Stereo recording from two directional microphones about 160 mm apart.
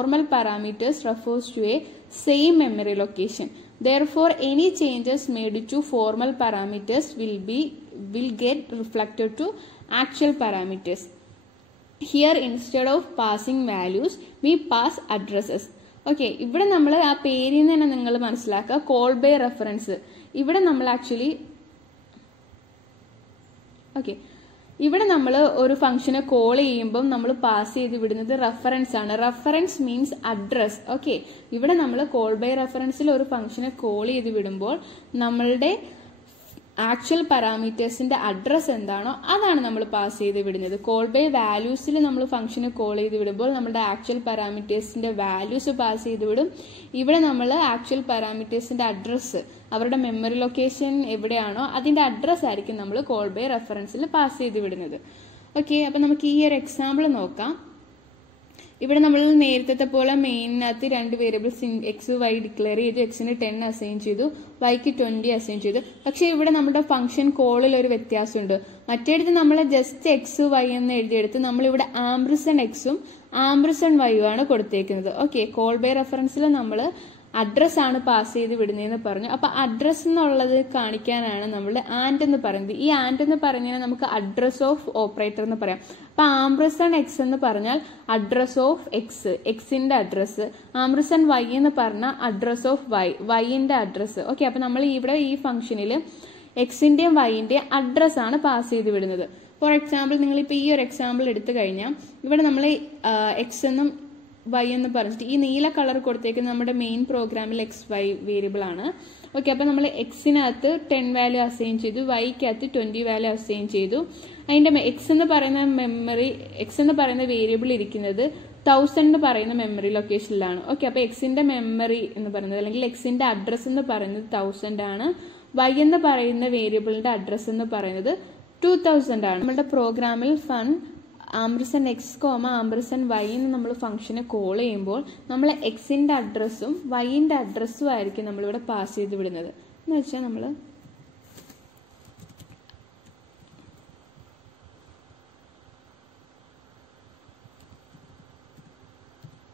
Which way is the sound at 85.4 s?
40° left (ahead or behind).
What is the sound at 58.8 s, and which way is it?
A woman's voice, 45° left (ahead or behind).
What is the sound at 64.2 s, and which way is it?
A woman's voice, 50° left (ahead or behind).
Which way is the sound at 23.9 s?
35° left (ahead or behind).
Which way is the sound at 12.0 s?
35° left (ahead or behind).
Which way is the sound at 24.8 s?
35° left (ahead or behind).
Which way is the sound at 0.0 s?
35° left (ahead or behind).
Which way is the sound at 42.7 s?
35° left (ahead or behind).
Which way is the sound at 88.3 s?
25° left (ahead or behind).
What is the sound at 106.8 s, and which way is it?
A woman's voice, 45° left (ahead or behind).